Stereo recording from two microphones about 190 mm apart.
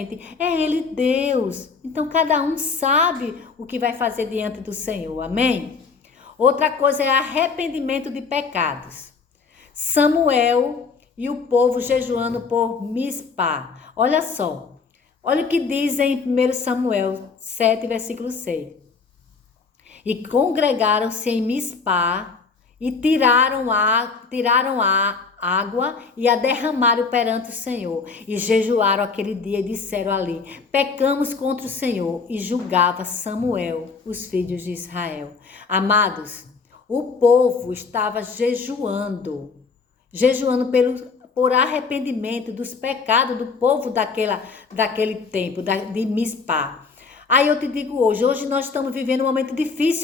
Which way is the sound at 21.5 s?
35° right (ahead or behind).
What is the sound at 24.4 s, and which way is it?
A woman's voice, 40° right (ahead or behind).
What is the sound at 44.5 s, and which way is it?
A woman's voice, 10° right (ahead or behind).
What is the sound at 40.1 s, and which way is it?
A woman's voice, 10° right (ahead or behind).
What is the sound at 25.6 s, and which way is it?
A woman's voice, 10° right (ahead or behind).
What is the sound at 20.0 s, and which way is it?
A woman's voice, 10° right (ahead or behind).